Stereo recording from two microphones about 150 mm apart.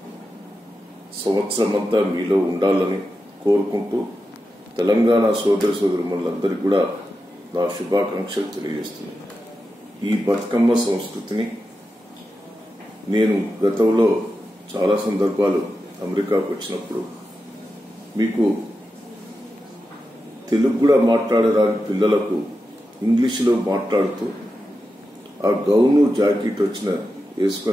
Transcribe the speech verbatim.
సంవత్సరమంతా మీలో ఉండాలని కోరుకుంటూ తెలంగాణ సోదర సోదరులందరికీ కూడా నా శుభాకాంక్షలు తెలియజేస్తున్నాను. ఈ బతుకమ్మ సంస్కృతిని నేను గతంలో చాలా సందర్భాలు అమెరికాకు వచ్చినప్పుడు మీకు తెలుగు కూడా మాట్లాడరాని పిల్లలకు ఇంగ్లీషులో మాట్లాడుతూ ఆ గౌను జాకెట్ వచ్చిన వేసుకొని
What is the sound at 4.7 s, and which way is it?
A man's voice, 30° right (ahead or behind).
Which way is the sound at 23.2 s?
25° right (ahead or behind).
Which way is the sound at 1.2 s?
20° right (ahead or behind).